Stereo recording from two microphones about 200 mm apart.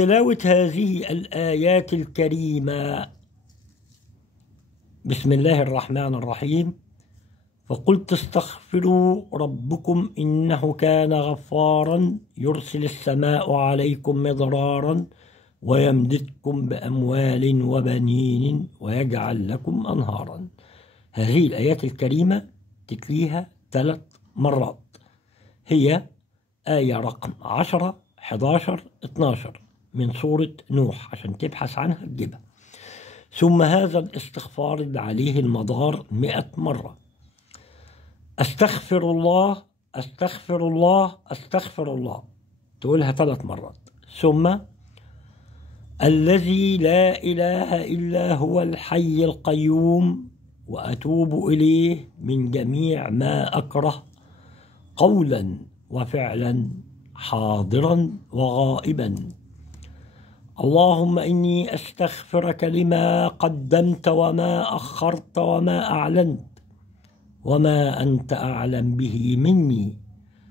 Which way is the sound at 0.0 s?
35° left (ahead or behind).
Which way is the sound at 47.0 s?
30° left (ahead or behind).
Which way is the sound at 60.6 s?
30° left (ahead or behind).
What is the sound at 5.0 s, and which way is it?
Speech, 35° left (ahead or behind).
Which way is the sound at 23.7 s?
30° left (ahead or behind).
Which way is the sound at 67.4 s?
30° left (ahead or behind).